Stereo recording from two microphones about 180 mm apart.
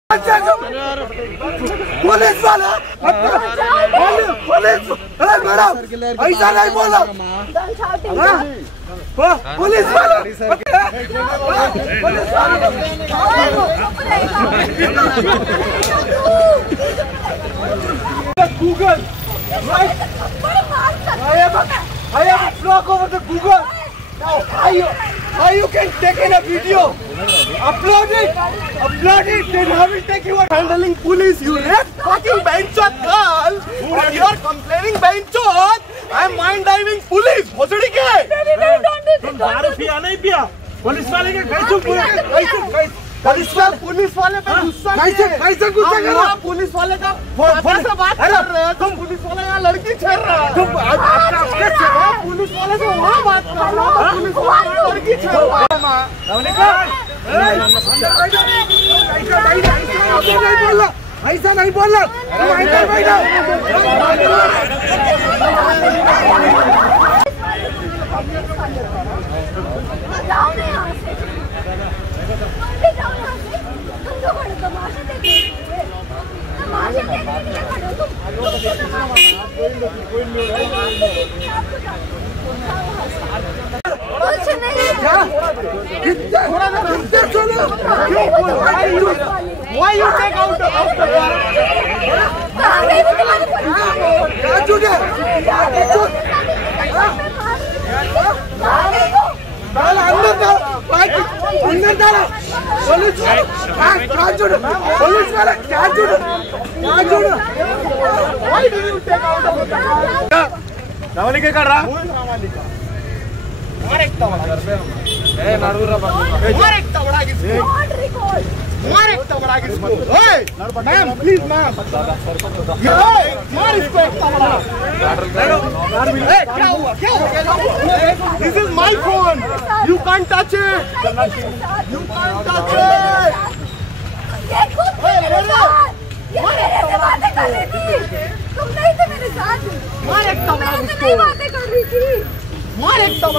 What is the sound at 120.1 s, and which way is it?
Speech, 90° right.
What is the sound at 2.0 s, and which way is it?
A man's voice, 20° right (ahead or behind).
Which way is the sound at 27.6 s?
30° right (ahead or behind).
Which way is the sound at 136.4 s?
25° right (ahead or behind).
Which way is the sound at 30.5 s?
10° right (ahead or behind).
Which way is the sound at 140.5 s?
Centre (ahead or behind).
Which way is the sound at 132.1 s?
20° right (ahead or behind).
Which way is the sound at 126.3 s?
55° right (ahead or behind).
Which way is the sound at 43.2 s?
20° right (ahead or behind).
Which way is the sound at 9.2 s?
15° right (ahead or behind).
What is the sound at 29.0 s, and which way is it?
Speech, 50° right (ahead or behind).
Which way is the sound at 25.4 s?
45° right (ahead or behind).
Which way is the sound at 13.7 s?
60° right (ahead or behind).